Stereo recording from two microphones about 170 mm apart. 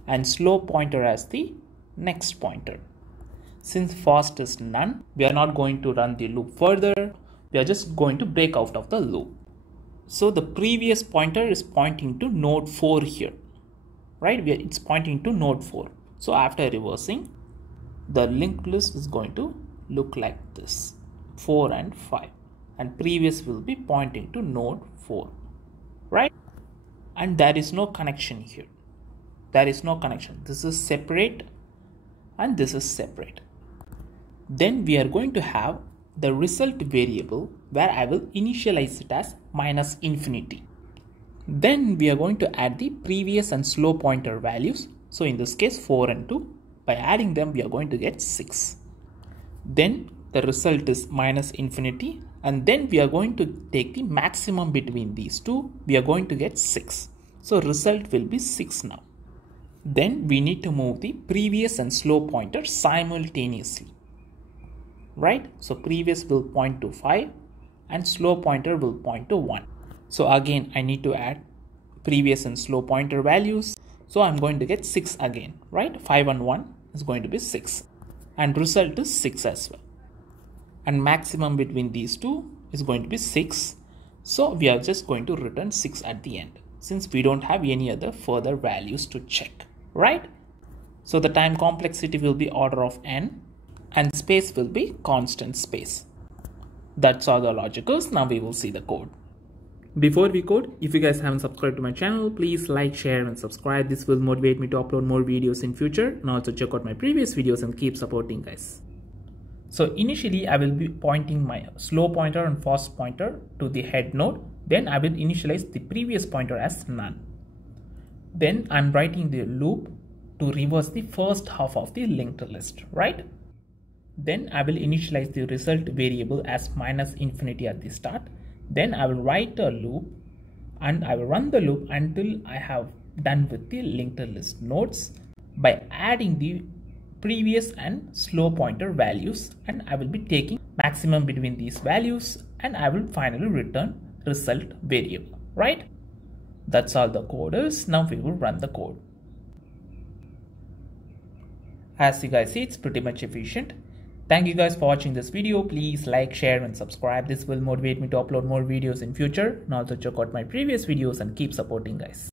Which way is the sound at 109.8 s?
10° right (ahead or behind).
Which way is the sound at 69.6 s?
35° right (ahead or behind).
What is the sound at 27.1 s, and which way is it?
Speech, 50° right (ahead or behind).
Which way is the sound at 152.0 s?
5° right (ahead or behind).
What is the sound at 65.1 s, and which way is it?
Speech, 45° right (ahead or behind).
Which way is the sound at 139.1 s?
5° right (ahead or behind).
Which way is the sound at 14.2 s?
50° right (ahead or behind).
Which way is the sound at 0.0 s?
35° right (ahead or behind).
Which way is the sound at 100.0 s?
10° right (ahead or behind).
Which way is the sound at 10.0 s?
45° right (ahead or behind).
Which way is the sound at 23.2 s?
45° right (ahead or behind).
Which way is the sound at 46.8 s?
35° right (ahead or behind).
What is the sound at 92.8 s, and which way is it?
A woman's voice, 40° right (ahead or behind).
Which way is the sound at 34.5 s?
40° right (ahead or behind).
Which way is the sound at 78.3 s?
45° right (ahead or behind).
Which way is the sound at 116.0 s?
10° right (ahead or behind).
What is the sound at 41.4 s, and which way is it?
Speech, 35° right (ahead or behind).